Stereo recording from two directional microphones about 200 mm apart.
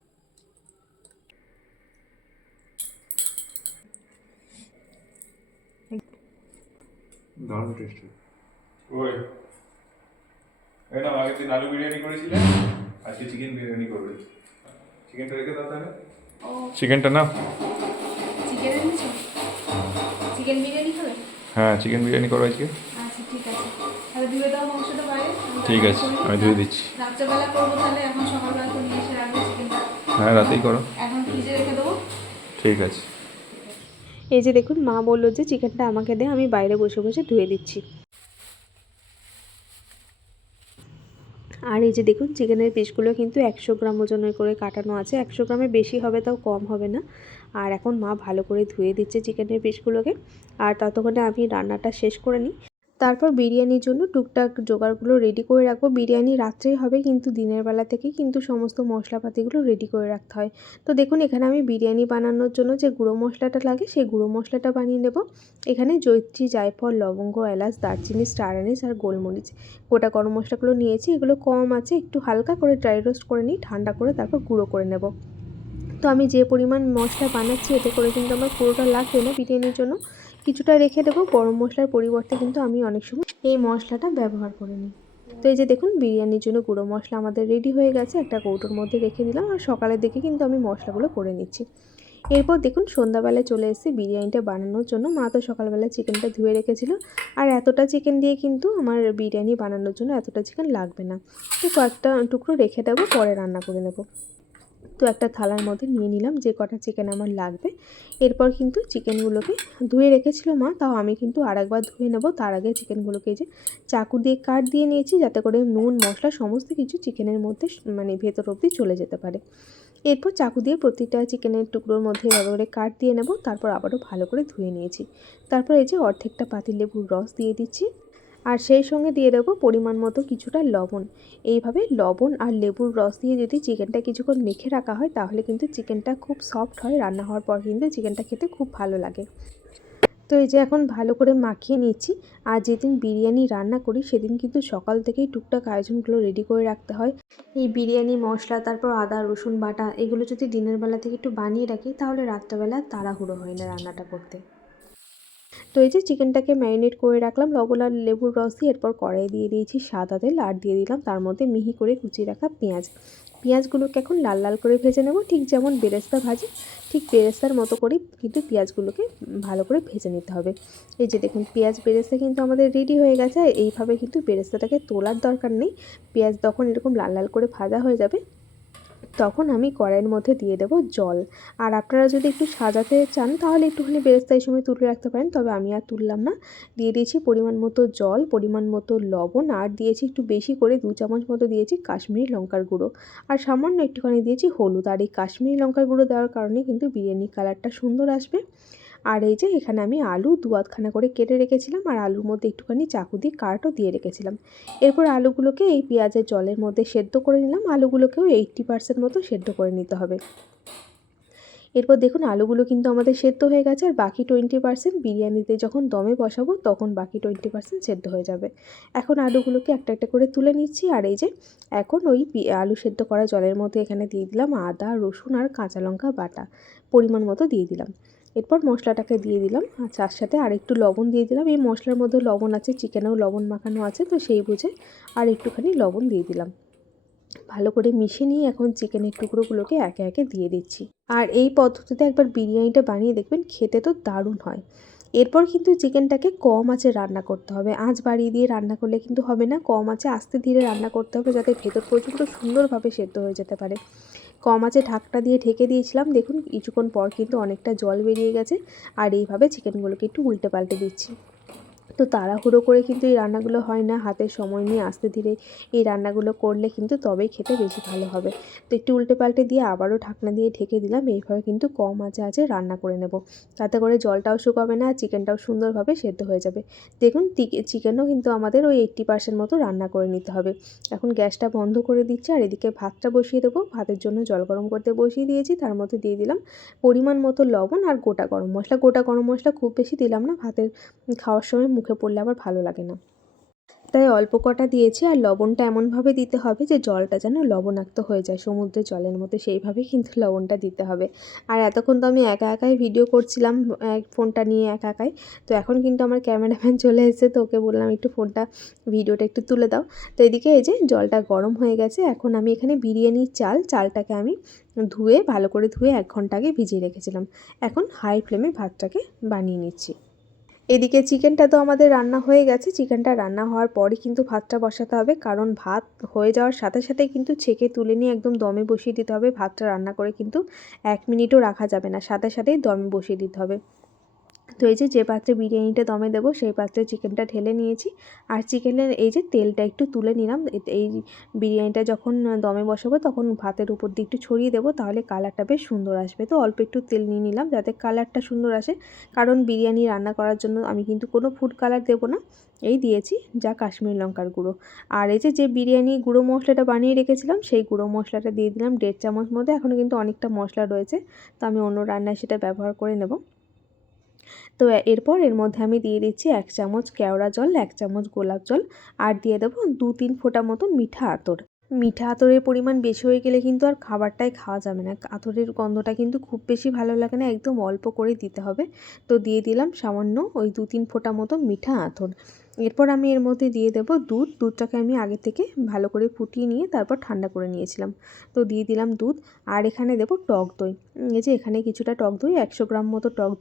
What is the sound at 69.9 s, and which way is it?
Speech, 10° left (ahead or behind).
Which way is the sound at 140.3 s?
15° left (ahead or behind).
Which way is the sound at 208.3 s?
10° left (ahead or behind).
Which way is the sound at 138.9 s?
10° left (ahead or behind).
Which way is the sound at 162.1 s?
10° left (ahead or behind).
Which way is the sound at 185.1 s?
10° left (ahead or behind).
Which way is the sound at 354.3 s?
5° right (ahead or behind).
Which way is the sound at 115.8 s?
5° left (ahead or behind).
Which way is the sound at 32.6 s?
25° right (ahead or behind).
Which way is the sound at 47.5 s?
5° left (ahead or behind).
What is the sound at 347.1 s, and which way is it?
Speech, 10° left (ahead or behind).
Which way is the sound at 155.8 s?
10° left (ahead or behind).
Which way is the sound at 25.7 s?
10° right (ahead or behind).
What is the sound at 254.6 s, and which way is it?
Speech, 15° left (ahead or behind).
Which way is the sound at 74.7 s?
10° left (ahead or behind).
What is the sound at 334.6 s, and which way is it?
Speech, 10° left (ahead or behind).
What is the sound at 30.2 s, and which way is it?
A man's voice, 15° right (ahead or behind).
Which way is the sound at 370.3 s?
10° left (ahead or behind).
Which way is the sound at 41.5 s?
5° left (ahead or behind).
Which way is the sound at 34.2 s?
5° left (ahead or behind).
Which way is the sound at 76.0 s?
10° left (ahead or behind).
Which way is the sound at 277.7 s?
10° left (ahead or behind).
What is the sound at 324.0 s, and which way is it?
Speech, 10° left (ahead or behind).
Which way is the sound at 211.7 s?
10° left (ahead or behind).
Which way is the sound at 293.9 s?
20° left (ahead or behind).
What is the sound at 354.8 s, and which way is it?
Speech, 10° left (ahead or behind).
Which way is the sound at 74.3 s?
5° right (ahead or behind).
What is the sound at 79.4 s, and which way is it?
Speech, 10° left (ahead or behind).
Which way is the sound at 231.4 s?
10° left (ahead or behind).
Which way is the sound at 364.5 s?
10° left (ahead or behind).